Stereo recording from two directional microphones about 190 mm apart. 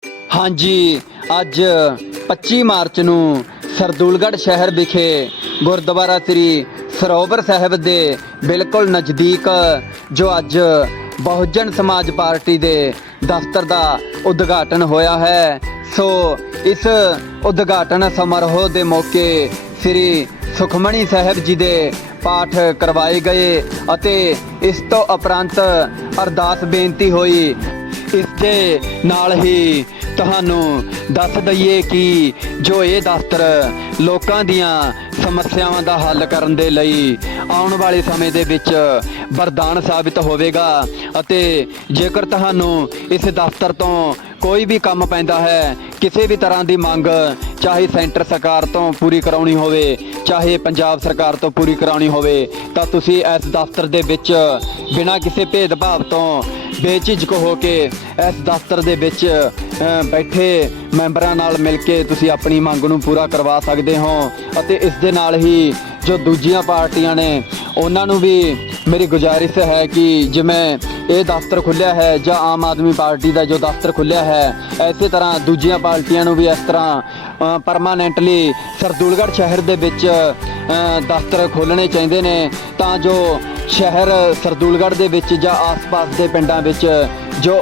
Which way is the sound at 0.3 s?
40° left (ahead or behind).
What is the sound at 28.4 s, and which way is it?
Speech, 45° left (ahead or behind).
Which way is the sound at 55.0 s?
35° left (ahead or behind).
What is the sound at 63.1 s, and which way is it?
Speech, 35° left (ahead or behind).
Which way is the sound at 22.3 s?
20° left (ahead or behind).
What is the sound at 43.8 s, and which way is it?
Speech, 50° left (ahead or behind).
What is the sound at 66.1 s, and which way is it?
Speech, 30° left (ahead or behind).